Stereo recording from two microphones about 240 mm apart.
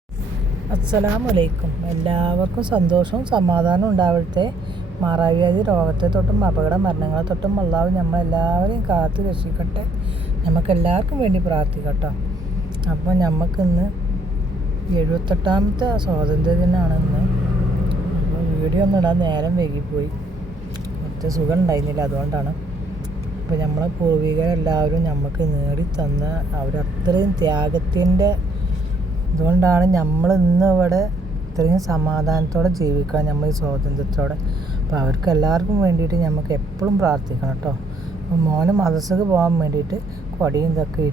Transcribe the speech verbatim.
അസ്സലാമു അലൈക്കും. എല്ലാവർക്കും സന്തോഷവും സമാധാനവും ഉണ്ടാവട്ടെ. മാറാവ്യാധി രോഗത്തെ തൊട്ടും അപകട മരണങ്ങളെ തൊട്ടും അല്ലാഹു നമ്മളെല്ലാവരെയും കാത്തു രക്ഷിക്കട്ടെ. നമുക്കെല്ലാവർക്കും വേണ്ടി പ്രാർത്ഥിക്കട്ടോ. അപ്പോൾ നമുക്കിന്ന് എഴുപത്തെട്ടാമത്തെ സ്വാതന്ത്ര്യ ദിനമാണ് ഇന്ന്. അപ്പോൾ വീഡിയോ ഒന്നും ഇടാൻ നേരം വൈകിപ്പോയി, കുറച്ച് സുഖം ഉണ്ടായിരുന്നില്ല, അതുകൊണ്ടാണ്. അപ്പോൾ നമ്മളെ പൂർവികരെല്ലാവരും നമുക്ക് നേടിത്തന്ന അവരത്രയും ത്യാഗത്തിൻ്റെ അതുകൊണ്ടാണ് നമ്മൾ ഇന്ന് ഇവിടെ ഇത്രയും സമാധാനത്തോടെ ജീവിക്കാൻ, നമ്മൾ ഈ സ്വാതന്ത്ര്യത്തോടെ. അപ്പോൾ അവർക്ക് എല്ലാവർക്കും വേണ്ടിയിട്ട് നമുക്ക് എപ്പോഴും പ്രാർത്ഥിക്കണം കേട്ടോ. അപ്പോൾ മോന് മദ്രസക്ക് പോകാൻ വേണ്ടിയിട്ട് കൊടിയും ഇതൊക്കെ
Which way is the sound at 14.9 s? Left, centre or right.
Centre.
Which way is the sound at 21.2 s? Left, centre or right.
Centre.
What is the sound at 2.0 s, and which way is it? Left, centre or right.
Speech, right.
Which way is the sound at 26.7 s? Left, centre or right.
Centre.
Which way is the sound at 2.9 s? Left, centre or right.
Centre.